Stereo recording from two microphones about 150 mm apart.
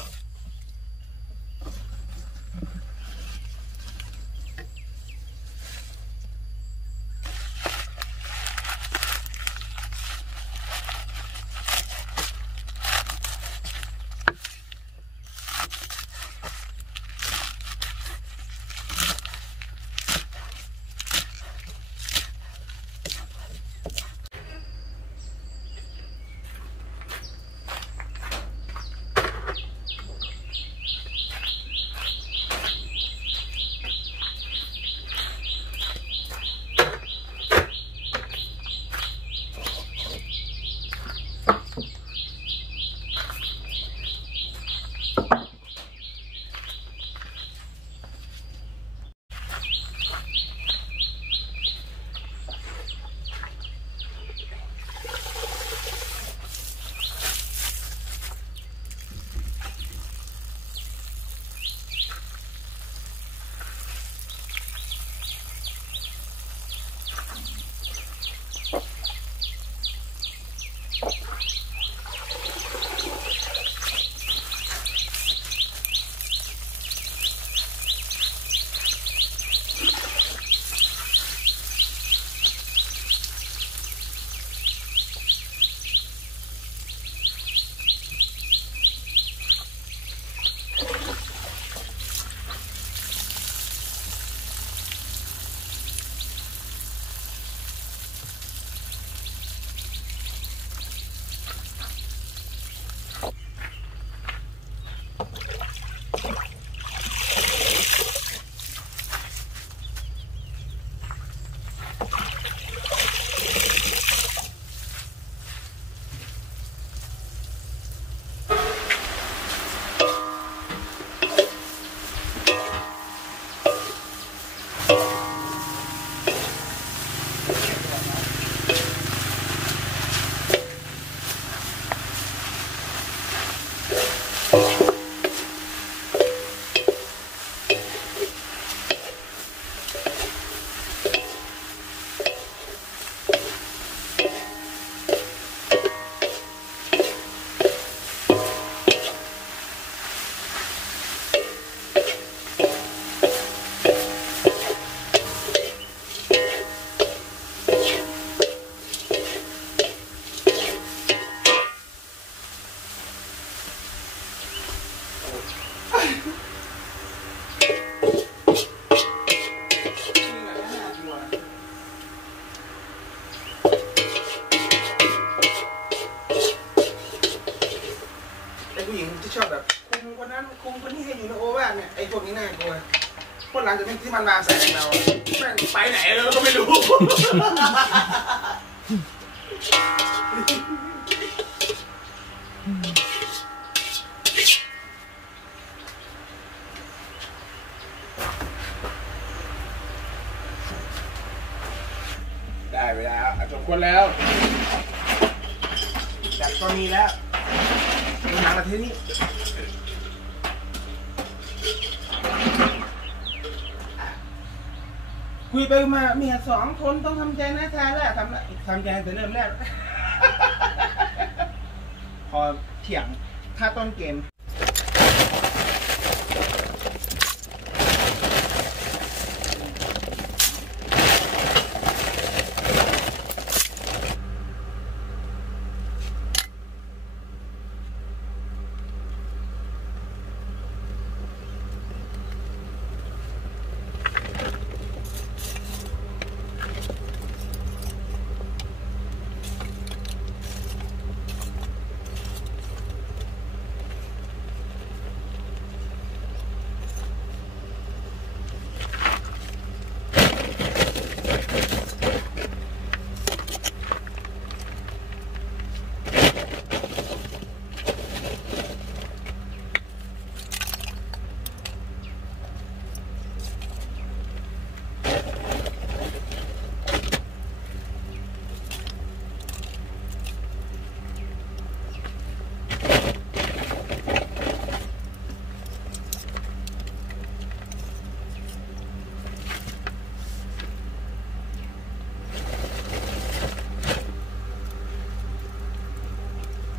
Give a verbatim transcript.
คนหลังจะเป็นที่มันมาแสงเราแม่งไปไหนเราก็ไม่รู้ได้ไปแล้วจบคนแล้วจัดก็มีแล้วมีหนังประเทศนี้คุยไปมาเมียสองคนต้องทำใจนะแท้แล้วทำทำใจแต่เริ่มแรกพอเถียงถ้าต้นเกม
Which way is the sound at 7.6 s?
10° left (ahead or behind).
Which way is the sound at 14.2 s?
Centre (ahead or behind).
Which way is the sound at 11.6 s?
10° left (ahead or behind).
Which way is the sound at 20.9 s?
Centre (ahead or behind).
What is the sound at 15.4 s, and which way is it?
Crushing, 5° left (ahead or behind).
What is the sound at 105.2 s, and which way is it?
Trickle, 45° left (ahead or behind).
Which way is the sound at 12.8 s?
10° left (ahead or behind).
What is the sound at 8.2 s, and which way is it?
Crumpling, 10° left (ahead or behind).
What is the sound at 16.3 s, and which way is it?
Crunch, centre (ahead or behind).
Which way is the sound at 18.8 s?
Centre (ahead or behind).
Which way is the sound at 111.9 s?
45° left (ahead or behind).